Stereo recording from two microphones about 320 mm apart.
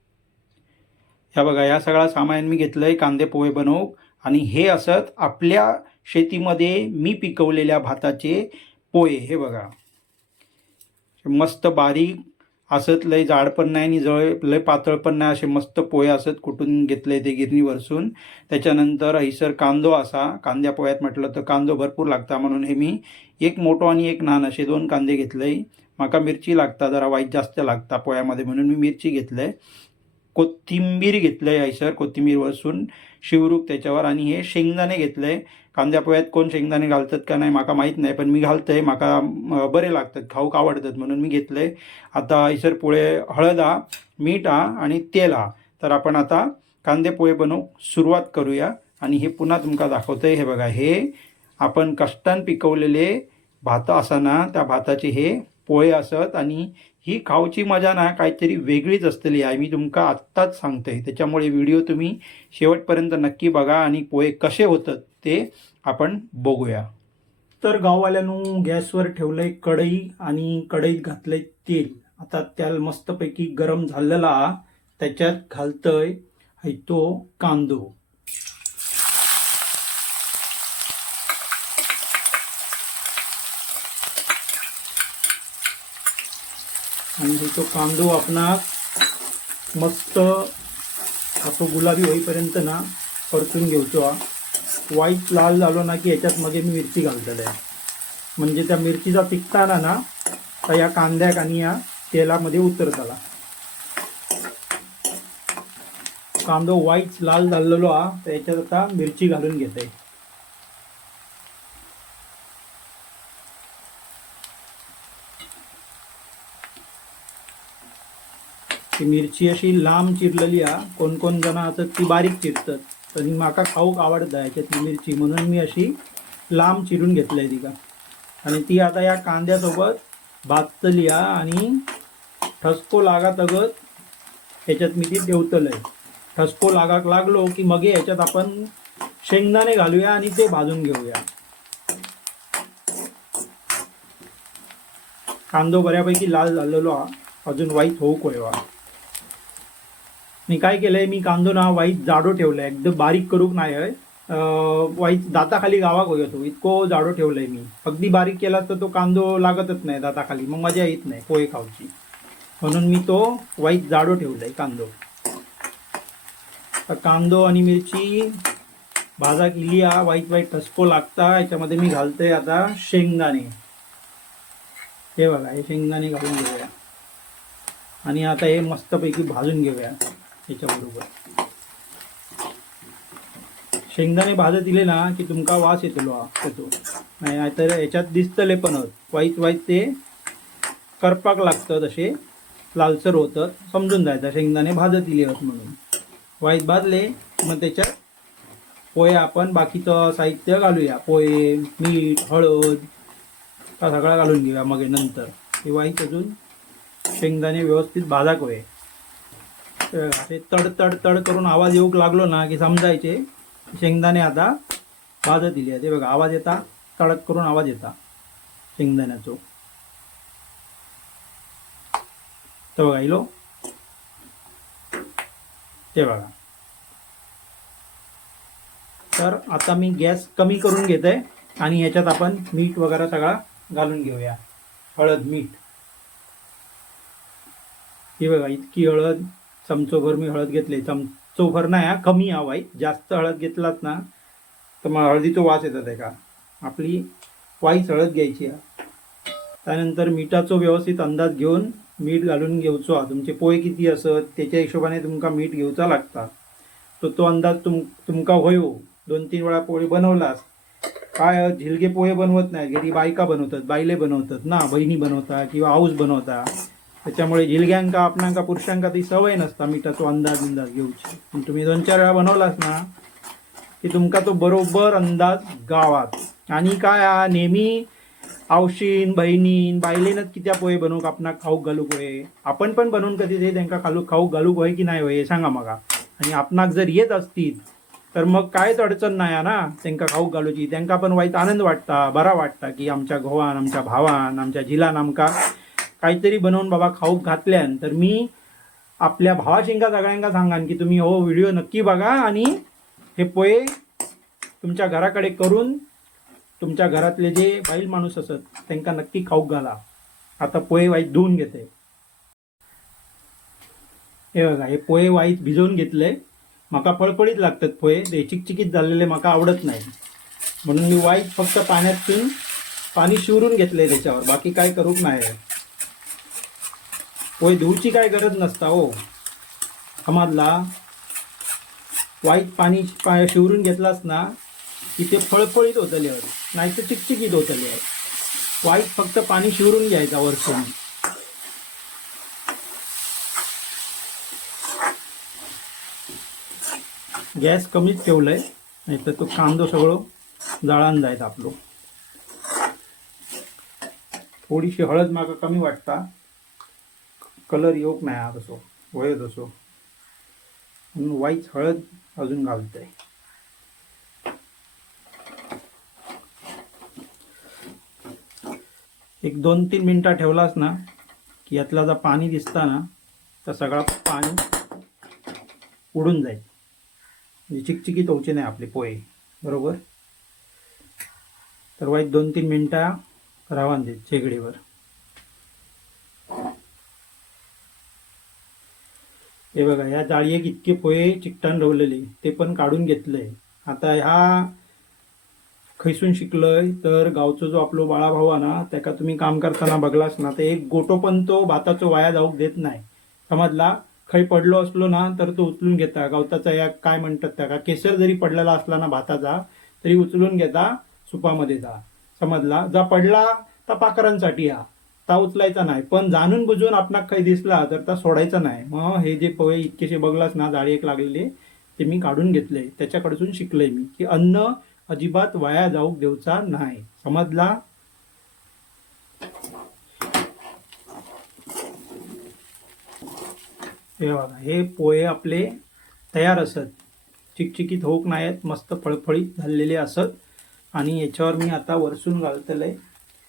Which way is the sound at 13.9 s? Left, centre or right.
Centre.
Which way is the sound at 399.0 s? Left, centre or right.
Centre.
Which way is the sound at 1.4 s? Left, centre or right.
Left.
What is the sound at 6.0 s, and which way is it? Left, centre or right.
Speech, centre.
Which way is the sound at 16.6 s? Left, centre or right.
Centre.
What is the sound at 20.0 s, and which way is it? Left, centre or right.
Speech, left.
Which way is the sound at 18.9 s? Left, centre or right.
Centre.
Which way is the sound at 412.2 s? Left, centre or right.
Centre.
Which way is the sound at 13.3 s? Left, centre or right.
Left.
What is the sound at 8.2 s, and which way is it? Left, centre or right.
Speech, centre.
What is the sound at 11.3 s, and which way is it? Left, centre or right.
Speech, centre.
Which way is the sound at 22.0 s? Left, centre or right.
Centre.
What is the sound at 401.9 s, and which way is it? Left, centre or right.
A man's voice, centre.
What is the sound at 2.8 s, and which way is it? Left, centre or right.
Speech, centre.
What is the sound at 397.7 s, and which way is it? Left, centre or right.
A man's voice, centre.